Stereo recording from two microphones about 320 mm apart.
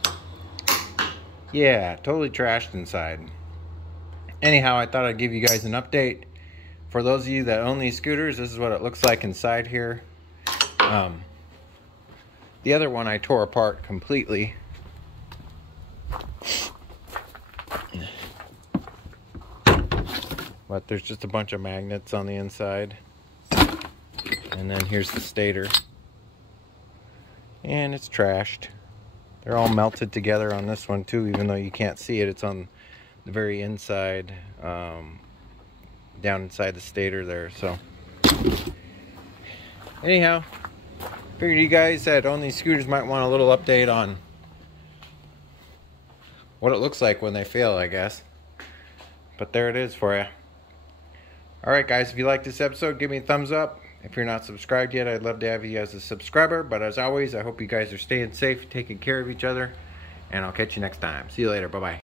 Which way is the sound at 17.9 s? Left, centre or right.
Centre.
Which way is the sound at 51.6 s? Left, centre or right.
Centre.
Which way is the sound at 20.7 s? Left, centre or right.
Centre.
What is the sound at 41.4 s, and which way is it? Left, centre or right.
Speech, centre.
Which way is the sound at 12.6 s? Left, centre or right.
Centre.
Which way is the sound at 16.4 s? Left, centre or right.
Centre.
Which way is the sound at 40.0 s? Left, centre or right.
Centre.